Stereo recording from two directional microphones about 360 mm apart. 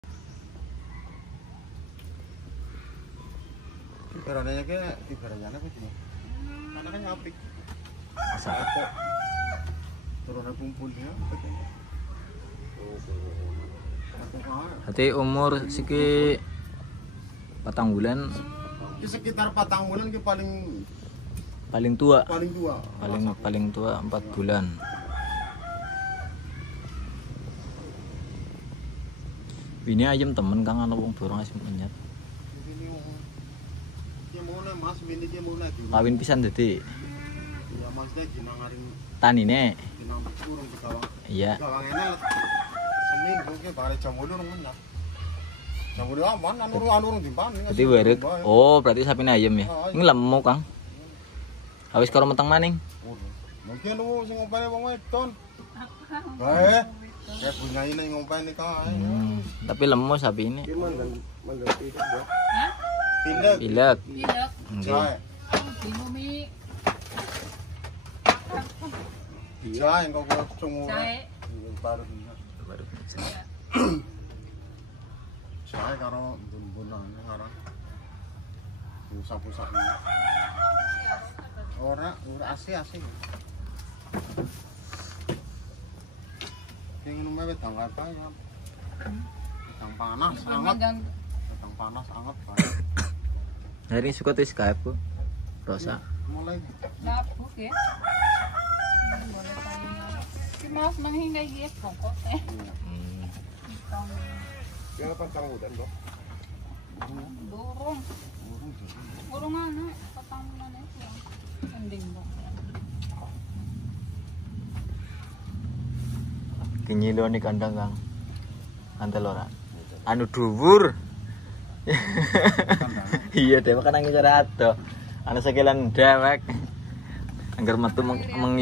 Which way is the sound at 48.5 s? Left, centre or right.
Centre.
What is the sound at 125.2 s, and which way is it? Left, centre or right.
Speech, centre.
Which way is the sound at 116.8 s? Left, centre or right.
Centre.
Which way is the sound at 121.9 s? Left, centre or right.
Centre.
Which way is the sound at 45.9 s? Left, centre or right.
Left.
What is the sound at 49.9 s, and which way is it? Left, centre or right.
Speech, centre.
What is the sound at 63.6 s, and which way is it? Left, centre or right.
Speech, centre.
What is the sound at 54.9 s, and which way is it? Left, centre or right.
A man's voice, left.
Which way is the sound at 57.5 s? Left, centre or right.
Left.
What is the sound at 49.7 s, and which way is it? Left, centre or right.
A man's voice, left.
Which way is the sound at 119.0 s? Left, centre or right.
Centre.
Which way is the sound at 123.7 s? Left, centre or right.
Centre.